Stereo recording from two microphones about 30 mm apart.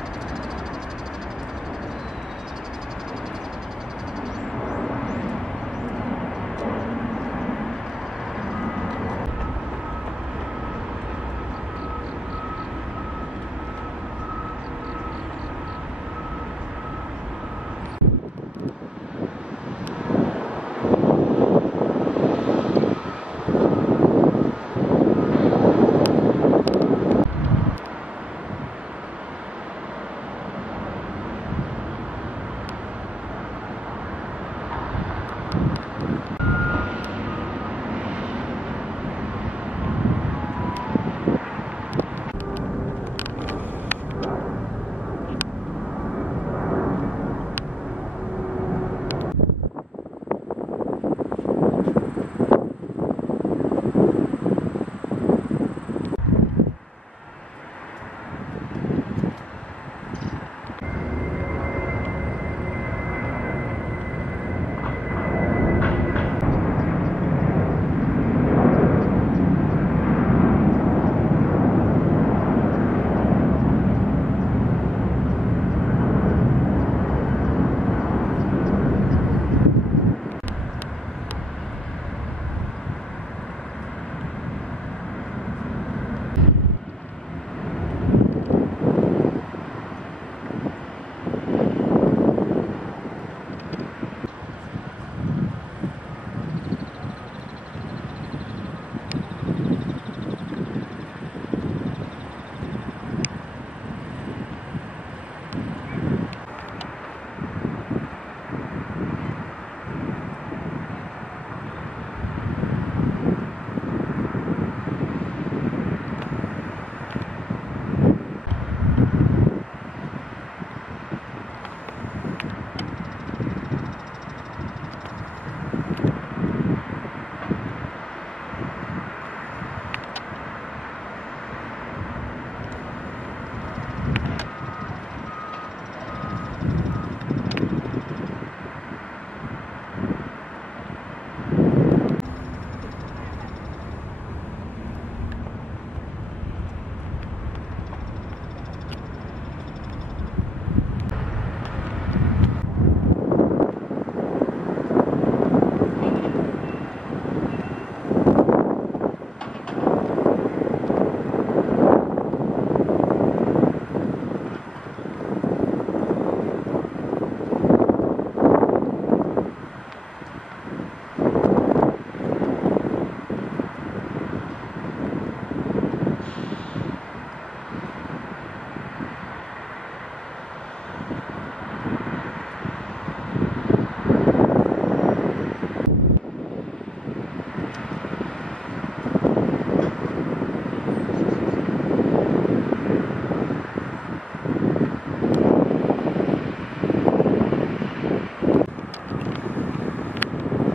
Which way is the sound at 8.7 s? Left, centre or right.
Centre.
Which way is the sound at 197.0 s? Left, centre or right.
Centre.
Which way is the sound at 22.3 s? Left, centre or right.
Right.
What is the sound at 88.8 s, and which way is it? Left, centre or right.
Vehicle, left.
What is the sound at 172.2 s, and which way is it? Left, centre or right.
Vehicle, centre.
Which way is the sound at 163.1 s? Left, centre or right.
Centre.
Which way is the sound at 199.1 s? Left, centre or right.
Left.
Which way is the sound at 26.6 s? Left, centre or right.
Left.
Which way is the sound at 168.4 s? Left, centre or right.
Left.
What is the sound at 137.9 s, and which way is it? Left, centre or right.
Vehicle, centre.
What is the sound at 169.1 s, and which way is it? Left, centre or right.
Vehicle, left.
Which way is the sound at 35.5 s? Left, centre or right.
Left.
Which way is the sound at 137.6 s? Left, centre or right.
Centre.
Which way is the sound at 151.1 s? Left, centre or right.
Centre.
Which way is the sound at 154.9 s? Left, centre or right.
Centre.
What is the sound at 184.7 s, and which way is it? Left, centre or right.
Vehicle, centre.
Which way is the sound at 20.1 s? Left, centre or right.
Right.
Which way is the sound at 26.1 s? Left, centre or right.
Right.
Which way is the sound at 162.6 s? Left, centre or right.
Left.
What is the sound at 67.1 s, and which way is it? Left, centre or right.
Vehicle, centre.